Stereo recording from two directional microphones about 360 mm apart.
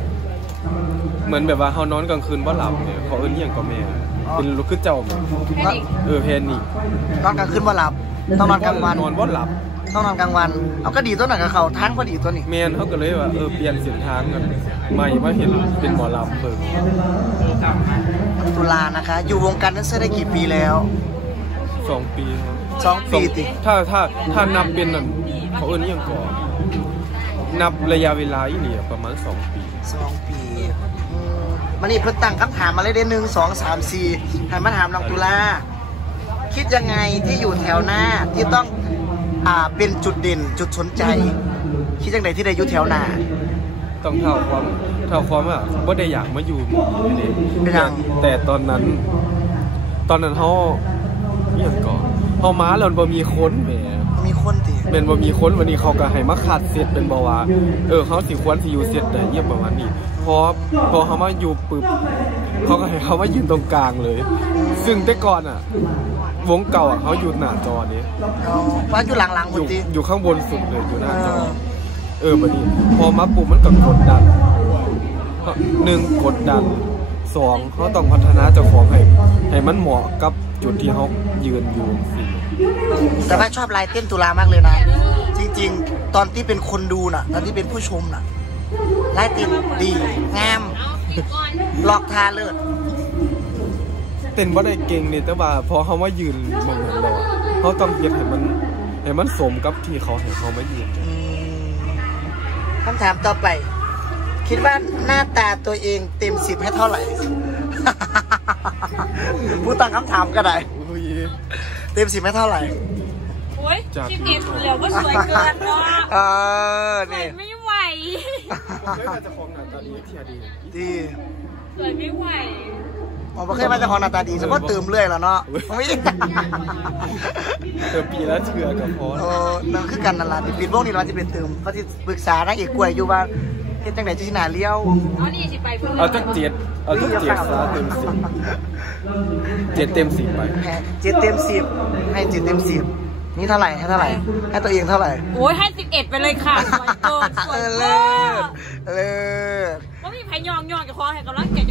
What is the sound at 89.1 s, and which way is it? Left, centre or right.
Speech, centre.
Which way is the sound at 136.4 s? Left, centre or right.
Centre.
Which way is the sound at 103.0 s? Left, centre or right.
Centre.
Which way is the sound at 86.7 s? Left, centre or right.
Centre.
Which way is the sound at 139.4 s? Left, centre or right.
Centre.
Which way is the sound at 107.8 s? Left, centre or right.
Centre.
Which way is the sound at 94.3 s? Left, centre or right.
Centre.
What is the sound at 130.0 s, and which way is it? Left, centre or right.
A man's voice, centre.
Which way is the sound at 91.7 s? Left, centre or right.
Centre.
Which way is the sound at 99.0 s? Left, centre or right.
Centre.